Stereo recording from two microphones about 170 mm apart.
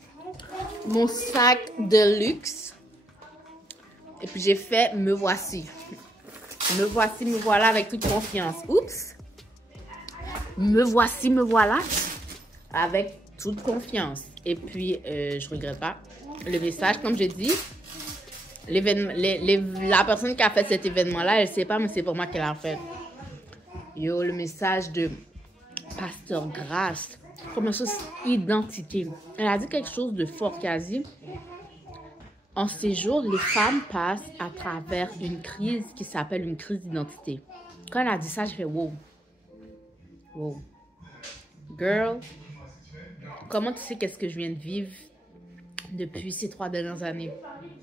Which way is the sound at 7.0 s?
10° left (ahead or behind).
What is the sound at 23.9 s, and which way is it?
Speech, 15° left (ahead or behind).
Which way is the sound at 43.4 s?
10° left (ahead or behind).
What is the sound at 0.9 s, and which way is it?
A woman's voice, 20° left (ahead or behind).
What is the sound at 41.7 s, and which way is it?
Speech, 5° left (ahead or behind).